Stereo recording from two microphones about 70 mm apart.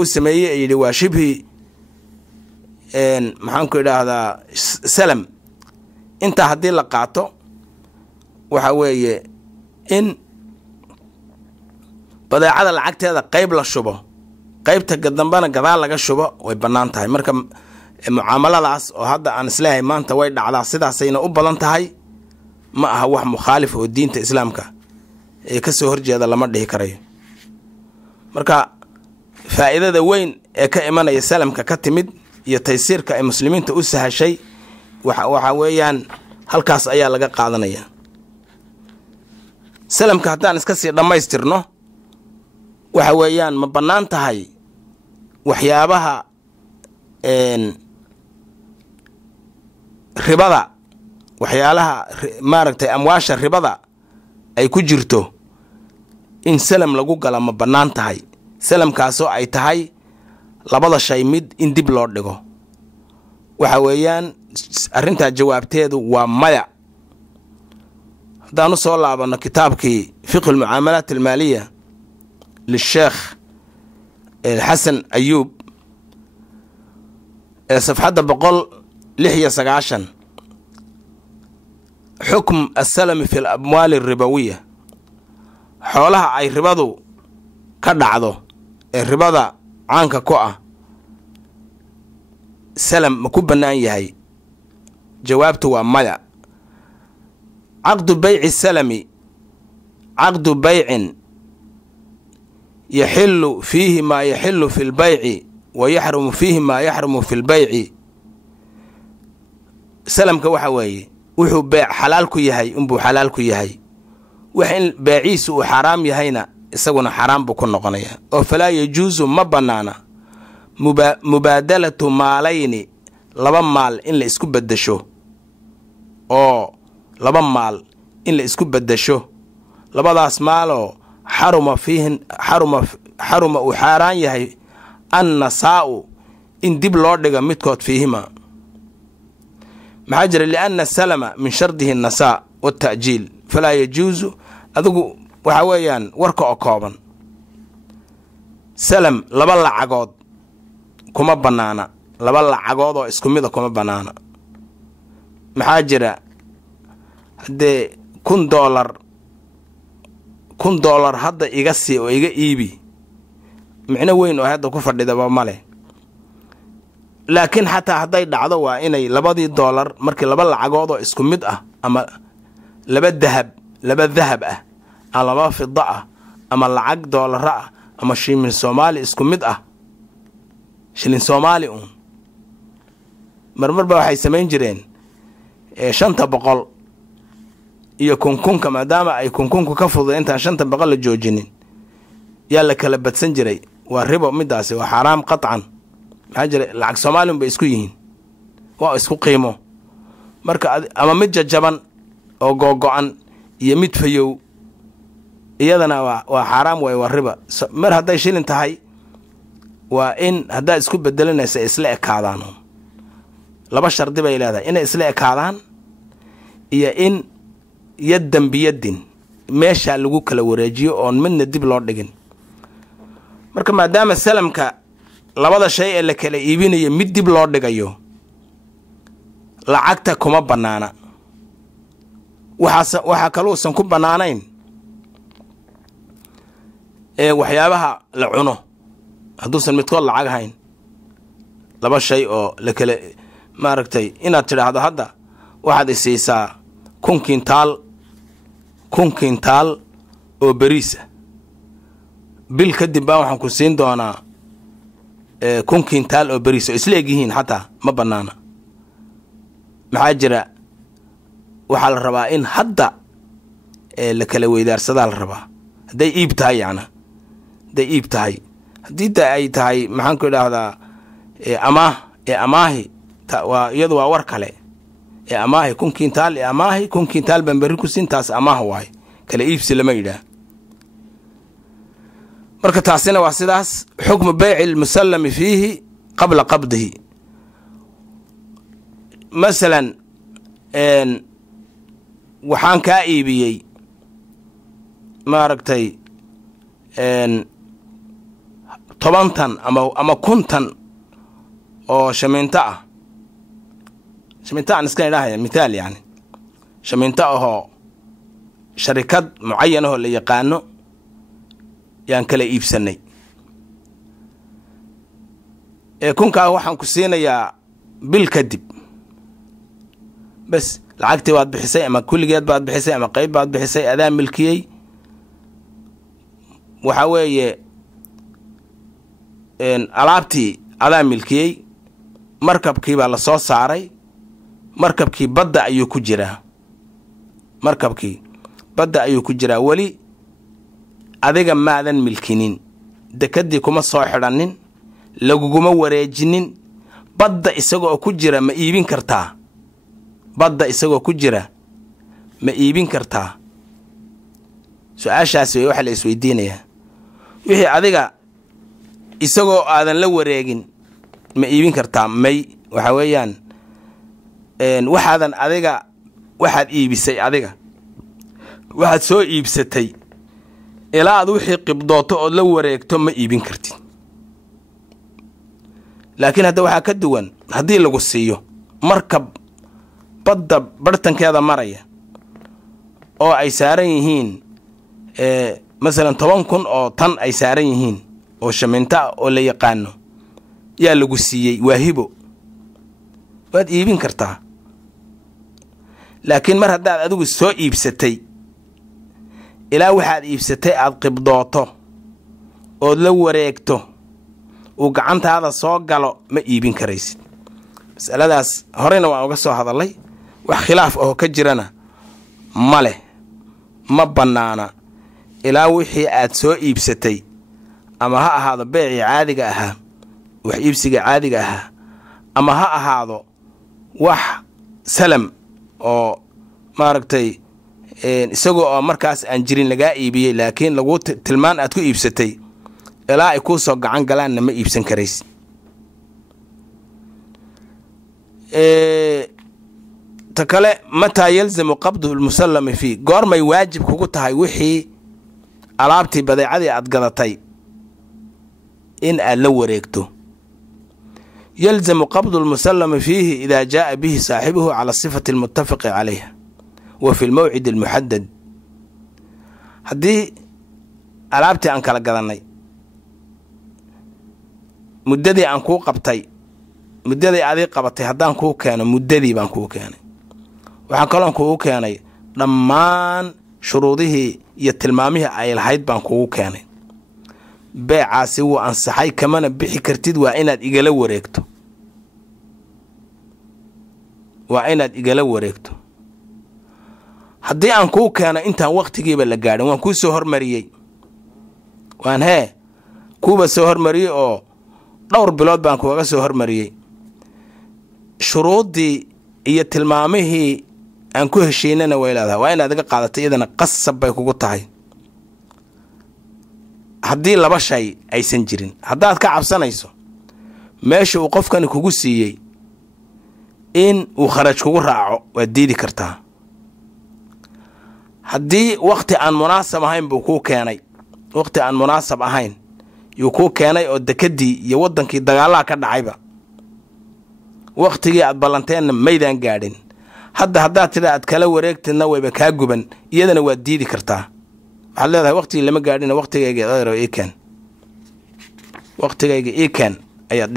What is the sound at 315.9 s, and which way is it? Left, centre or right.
Speech, centre.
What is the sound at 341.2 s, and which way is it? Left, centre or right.
A man's voice, centre.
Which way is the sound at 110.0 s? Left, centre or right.
Centre.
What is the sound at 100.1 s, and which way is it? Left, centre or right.
Speech, centre.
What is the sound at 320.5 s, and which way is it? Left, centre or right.
Speech, centre.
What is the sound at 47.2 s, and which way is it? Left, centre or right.
A man's voice, centre.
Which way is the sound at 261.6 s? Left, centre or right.
Centre.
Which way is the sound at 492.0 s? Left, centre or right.
Centre.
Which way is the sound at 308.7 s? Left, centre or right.
Centre.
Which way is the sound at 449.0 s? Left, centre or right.
Centre.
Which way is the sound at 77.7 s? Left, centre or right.
Centre.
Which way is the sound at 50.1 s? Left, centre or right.
Centre.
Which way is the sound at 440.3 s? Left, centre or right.
Centre.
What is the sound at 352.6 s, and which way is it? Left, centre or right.
A man's voice, centre.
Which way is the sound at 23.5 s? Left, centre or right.
Centre.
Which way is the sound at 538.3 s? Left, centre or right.
Centre.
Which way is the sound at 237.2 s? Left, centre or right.
Centre.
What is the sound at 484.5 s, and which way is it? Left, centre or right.
A man's voice, centre.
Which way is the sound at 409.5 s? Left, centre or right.
Centre.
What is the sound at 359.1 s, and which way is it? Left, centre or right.
A man's voice, centre.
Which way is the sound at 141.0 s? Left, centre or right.
Centre.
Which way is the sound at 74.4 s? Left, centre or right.
Centre.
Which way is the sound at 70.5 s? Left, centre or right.
Centre.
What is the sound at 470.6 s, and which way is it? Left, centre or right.
A man's voice, centre.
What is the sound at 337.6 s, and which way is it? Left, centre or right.
Speech, centre.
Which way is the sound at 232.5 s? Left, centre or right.
Centre.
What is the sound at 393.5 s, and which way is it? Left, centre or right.
A man's voice, centre.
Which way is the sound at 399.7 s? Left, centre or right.
Centre.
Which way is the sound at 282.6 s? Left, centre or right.
Centre.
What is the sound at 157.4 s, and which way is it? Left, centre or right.
Speech, centre.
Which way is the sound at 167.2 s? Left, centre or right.
Centre.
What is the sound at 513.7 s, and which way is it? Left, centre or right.
Speech, centre.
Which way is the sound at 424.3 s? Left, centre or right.
Centre.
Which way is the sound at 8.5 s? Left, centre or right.
Centre.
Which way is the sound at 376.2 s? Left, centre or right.
Centre.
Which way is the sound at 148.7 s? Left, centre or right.
Centre.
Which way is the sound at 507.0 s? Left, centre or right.
Centre.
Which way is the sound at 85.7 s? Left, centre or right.
Centre.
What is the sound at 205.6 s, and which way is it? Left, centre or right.
Speech, centre.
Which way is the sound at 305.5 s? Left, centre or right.
Centre.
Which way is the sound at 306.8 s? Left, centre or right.
Centre.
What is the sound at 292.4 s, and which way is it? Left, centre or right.
A man's voice, centre.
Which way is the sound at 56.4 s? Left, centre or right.
Centre.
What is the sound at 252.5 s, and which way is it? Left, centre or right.
A man's voice, centre.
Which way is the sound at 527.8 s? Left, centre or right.
Centre.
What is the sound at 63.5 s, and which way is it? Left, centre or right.
A man's voice, centre.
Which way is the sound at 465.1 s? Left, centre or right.
Centre.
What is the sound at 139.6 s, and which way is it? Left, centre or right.
A man's voice, centre.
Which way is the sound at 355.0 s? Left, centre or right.
Centre.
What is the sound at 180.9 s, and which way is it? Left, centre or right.
A man's voice, centre.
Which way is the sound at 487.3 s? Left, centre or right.
Centre.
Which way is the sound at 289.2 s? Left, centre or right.
Centre.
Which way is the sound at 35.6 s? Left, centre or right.
Centre.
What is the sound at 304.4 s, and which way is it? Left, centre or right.
A man's voice, centre.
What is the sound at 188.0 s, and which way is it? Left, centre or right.
Speech, centre.